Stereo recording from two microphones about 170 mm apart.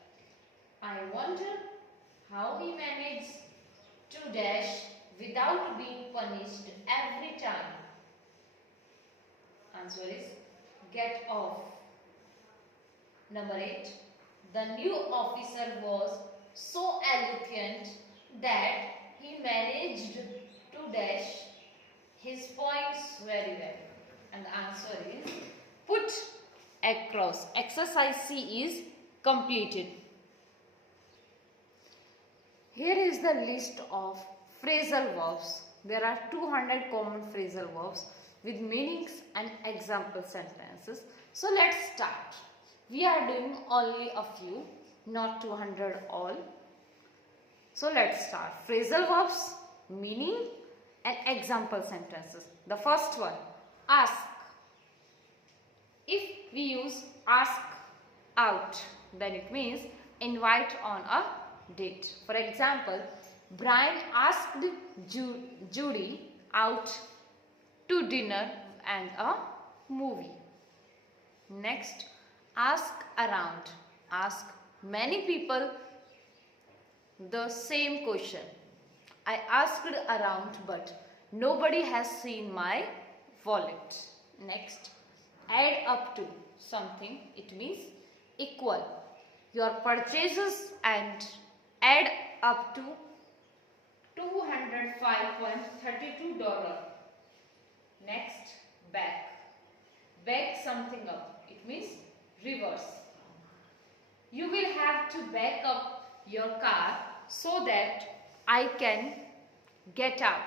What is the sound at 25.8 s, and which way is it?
A woman's voice, 55° left (ahead or behind).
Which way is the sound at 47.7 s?
15° left (ahead or behind).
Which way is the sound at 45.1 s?
20° left (ahead or behind).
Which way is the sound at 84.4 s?
20° left (ahead or behind).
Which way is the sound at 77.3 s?
Centre (ahead or behind).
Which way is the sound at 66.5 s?
10° left (ahead or behind).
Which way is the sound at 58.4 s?
5° left (ahead or behind).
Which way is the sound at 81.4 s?
10° left (ahead or behind).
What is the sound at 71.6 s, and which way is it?
A woman's voice, centre (ahead or behind).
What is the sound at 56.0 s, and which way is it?
A woman's voice, 30° left (ahead or behind).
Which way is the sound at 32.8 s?
20° left (ahead or behind).